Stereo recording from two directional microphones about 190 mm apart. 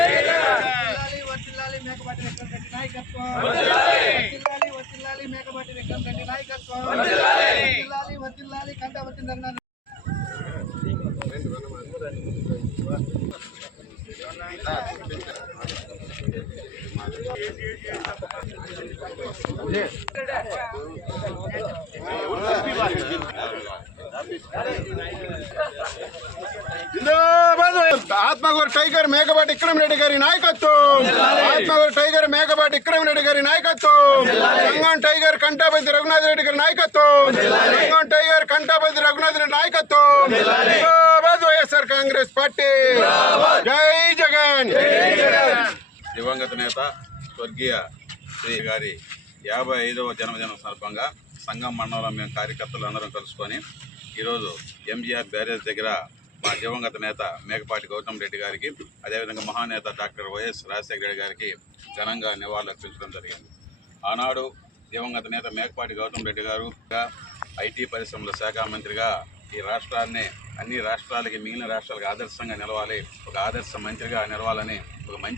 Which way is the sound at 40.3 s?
Centre (ahead or behind).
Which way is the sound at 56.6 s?
5° left (ahead or behind).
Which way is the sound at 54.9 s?
15° left (ahead or behind).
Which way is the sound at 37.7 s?
10° left (ahead or behind).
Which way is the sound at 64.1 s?
30° left (ahead or behind).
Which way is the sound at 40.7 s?
15° left (ahead or behind).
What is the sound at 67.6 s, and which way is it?
A man's voice, 20° left (ahead or behind).